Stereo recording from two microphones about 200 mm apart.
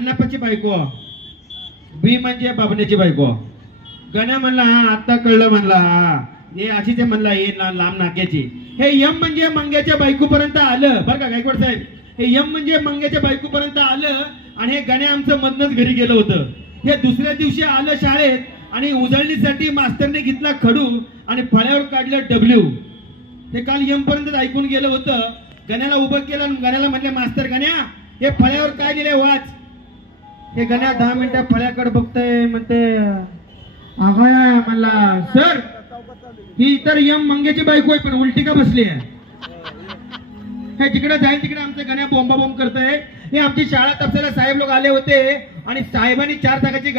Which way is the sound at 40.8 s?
60° right (ahead or behind).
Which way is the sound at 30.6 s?
50° right (ahead or behind).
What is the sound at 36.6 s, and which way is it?
A man's voice, 55° right (ahead or behind).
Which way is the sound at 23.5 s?
50° right (ahead or behind).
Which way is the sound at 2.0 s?
50° right (ahead or behind).